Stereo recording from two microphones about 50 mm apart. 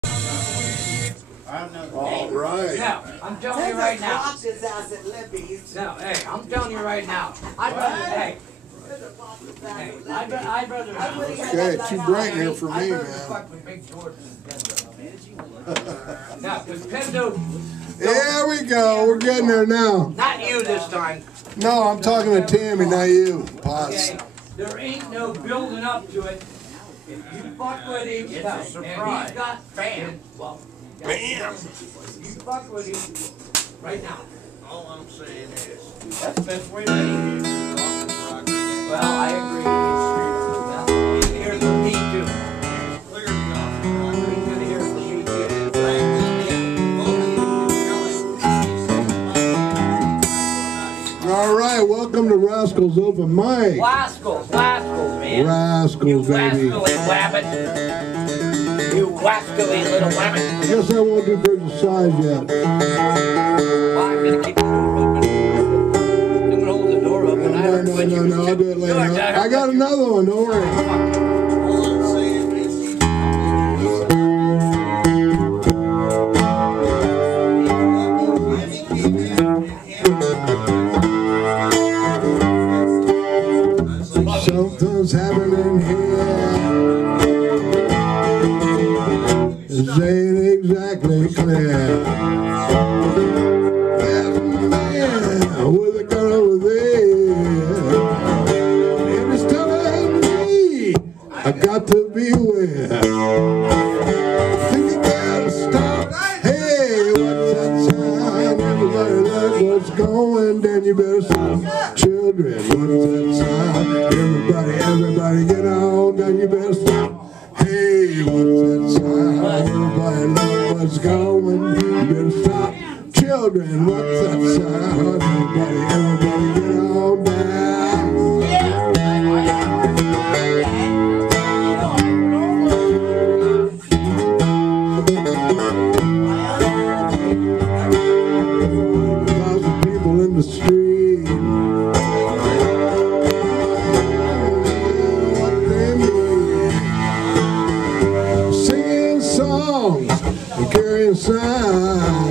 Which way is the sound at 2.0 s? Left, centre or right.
Left.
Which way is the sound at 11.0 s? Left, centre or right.
Centre.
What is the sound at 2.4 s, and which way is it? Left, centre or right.
Speech, left.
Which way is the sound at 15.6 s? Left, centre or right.
Centre.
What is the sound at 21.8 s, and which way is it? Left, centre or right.
A man's voice, centre.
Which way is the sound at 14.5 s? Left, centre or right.
Right.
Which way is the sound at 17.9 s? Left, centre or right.
Centre.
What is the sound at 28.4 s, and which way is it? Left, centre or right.
Speech, centre.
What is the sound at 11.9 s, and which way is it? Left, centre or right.
Speech, centre.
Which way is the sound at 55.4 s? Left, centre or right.
Centre.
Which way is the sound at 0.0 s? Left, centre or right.
Centre.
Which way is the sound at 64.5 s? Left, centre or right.
Centre.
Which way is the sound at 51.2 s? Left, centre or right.
Centre.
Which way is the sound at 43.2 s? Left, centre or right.
Centre.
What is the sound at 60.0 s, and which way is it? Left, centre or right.
Speech, centre.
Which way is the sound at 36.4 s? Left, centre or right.
Centre.